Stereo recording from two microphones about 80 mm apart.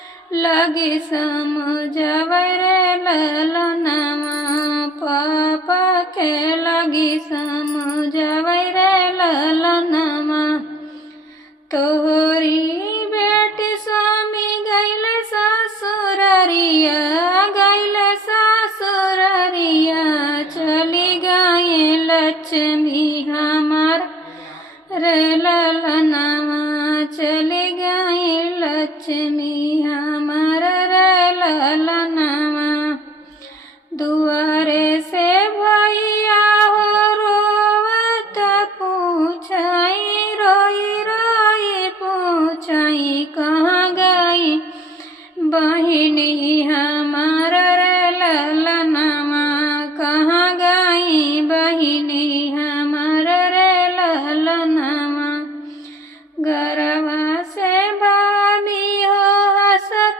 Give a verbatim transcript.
लगी समझावे रे ललनवा पापा के लगी समझावे रे ललनवा तोहरी बेटी स्वामी गैले ससुररिया गैले ससुररिया चली गए लक्ष्मी हमार रे ललनवा चली गए लक्ष्मी हमार रे ललनवा दुआरे से भैया हो रोवत पूछाई रोई रोई पूछाई कहाँ गई बहिनी हमार रे ललनवा कहाँ गई बहिनी हमार रे ललनवा गरवा से भाभी हो हंसत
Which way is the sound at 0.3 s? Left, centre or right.
Left.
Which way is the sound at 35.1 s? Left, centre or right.
Left.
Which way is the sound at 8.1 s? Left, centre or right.
Left.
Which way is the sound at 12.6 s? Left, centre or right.
Left.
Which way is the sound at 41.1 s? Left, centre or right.
Left.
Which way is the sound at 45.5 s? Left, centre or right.
Left.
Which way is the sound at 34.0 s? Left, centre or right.
Left.